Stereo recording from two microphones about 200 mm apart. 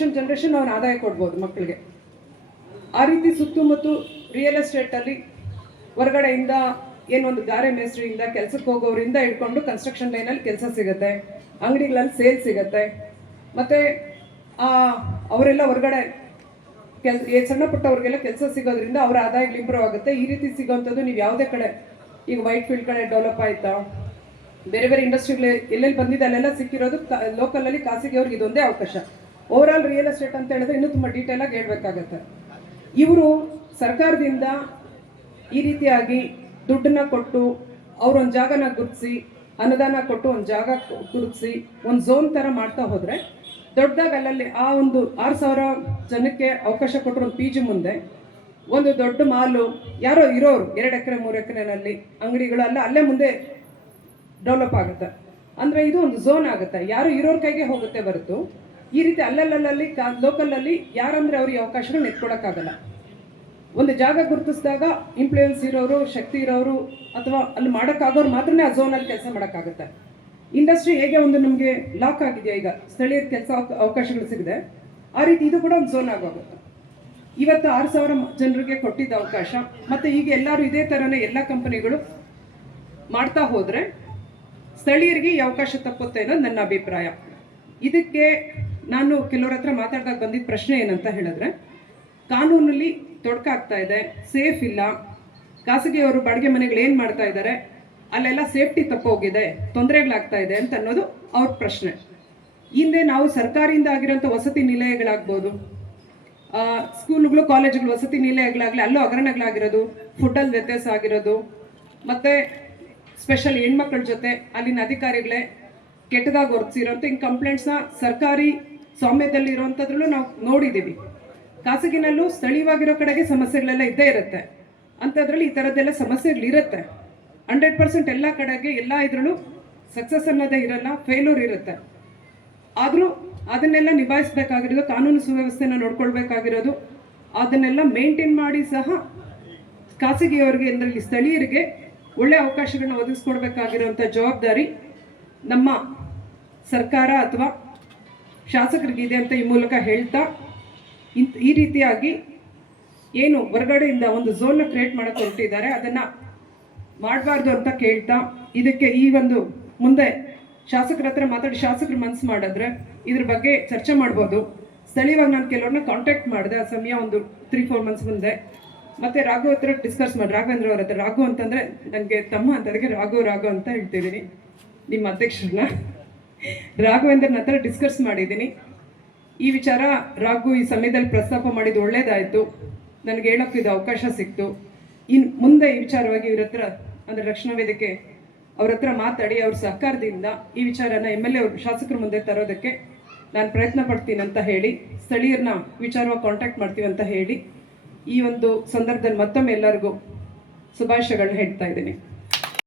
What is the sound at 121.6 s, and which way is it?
A woman's voice, 60° left (ahead or behind).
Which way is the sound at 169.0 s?
55° left (ahead or behind).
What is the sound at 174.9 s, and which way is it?
A woman's voice, 60° left (ahead or behind).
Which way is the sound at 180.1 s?
60° left (ahead or behind).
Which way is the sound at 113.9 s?
60° left (ahead or behind).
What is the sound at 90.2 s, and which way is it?
A woman's voice, 60° left (ahead or behind).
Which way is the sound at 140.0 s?
60° left (ahead or behind).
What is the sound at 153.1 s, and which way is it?
Speech, 60° left (ahead or behind).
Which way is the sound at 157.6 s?
60° left (ahead or behind).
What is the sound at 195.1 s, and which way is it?
Speech, 60° left (ahead or behind).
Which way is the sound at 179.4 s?
60° left (ahead or behind).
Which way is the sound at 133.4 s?
60° left (ahead or behind).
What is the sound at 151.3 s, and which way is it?
Speech, 60° left (ahead or behind).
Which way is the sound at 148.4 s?
60° left (ahead or behind).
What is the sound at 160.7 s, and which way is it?
A woman's voice, 60° left (ahead or behind).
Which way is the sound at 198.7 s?
60° left (ahead or behind).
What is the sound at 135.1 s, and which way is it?
Speech, 60° left (ahead or behind).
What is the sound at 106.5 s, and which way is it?
A woman's voice, 60° left (ahead or behind).